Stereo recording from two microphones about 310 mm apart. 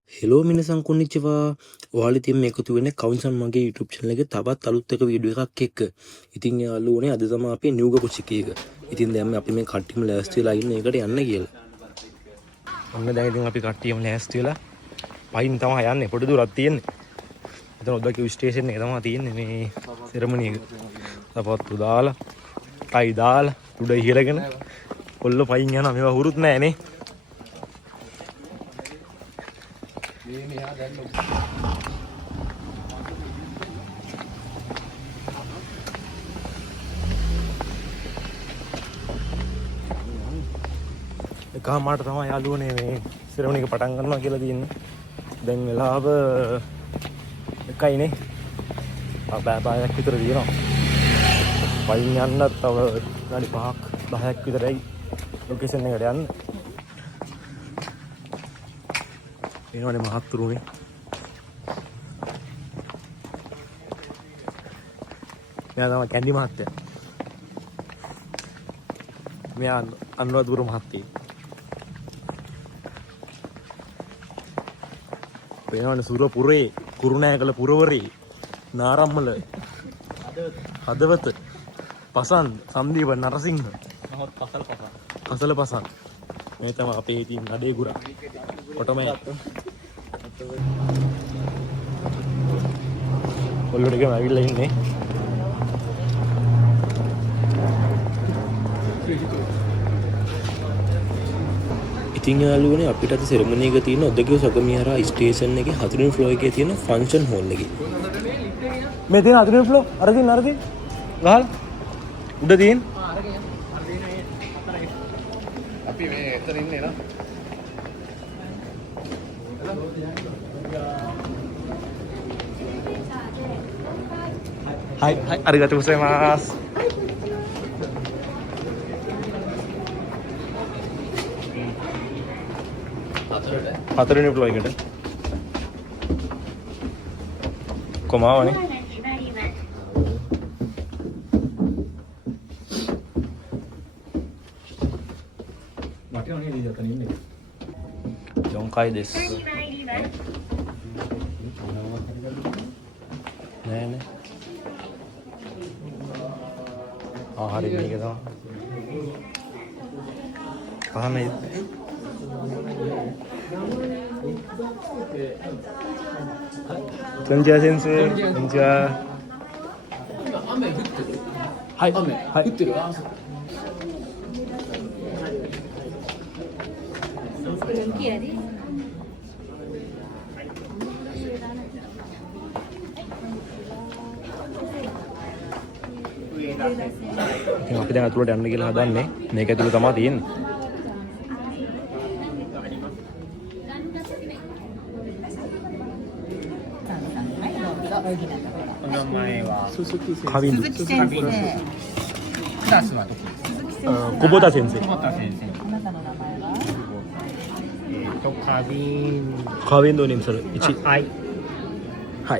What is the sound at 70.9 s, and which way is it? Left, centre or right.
Speech, centre.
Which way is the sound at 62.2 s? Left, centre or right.
Centre.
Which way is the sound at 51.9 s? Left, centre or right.
Centre.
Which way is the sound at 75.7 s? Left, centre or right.
Centre.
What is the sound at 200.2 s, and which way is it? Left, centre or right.
Speech, centre.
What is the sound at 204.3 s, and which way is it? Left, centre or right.
Speech, centre.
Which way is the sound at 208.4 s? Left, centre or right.
Right.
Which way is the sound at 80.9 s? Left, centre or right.
Centre.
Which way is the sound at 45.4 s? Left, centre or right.
Centre.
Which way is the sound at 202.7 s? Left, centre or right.
Right.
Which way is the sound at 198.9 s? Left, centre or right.
Right.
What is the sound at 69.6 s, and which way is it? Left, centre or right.
Speech, centre.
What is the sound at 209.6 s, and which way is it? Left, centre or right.
A man's voice, right.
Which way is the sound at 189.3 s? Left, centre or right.
Centre.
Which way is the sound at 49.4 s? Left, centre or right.
Centre.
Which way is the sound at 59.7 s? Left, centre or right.
Centre.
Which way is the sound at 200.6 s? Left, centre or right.
Right.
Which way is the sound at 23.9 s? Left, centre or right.
Centre.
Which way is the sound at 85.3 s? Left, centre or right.
Centre.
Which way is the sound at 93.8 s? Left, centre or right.
Centre.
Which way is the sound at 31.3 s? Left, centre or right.
Right.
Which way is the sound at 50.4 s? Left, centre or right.
Left.